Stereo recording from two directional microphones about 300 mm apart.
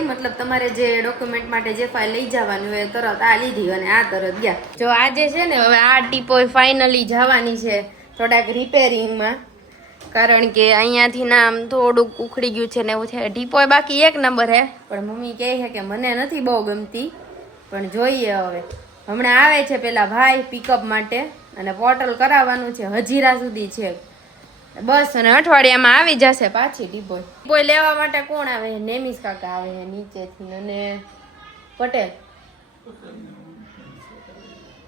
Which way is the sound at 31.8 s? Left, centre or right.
Centre.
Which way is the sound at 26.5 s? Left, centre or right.
Centre.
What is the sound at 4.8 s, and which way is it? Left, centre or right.
Speech, centre.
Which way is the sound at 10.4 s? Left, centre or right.
Right.